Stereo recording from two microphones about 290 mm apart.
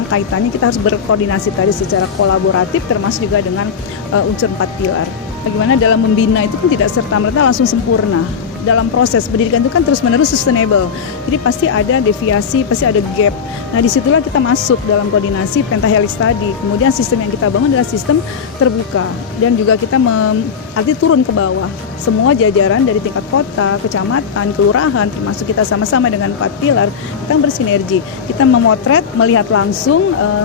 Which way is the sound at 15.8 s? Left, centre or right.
Left.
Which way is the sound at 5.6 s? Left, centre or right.
Left.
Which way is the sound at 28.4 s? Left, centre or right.
Left.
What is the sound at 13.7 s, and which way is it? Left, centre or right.
Speech, left.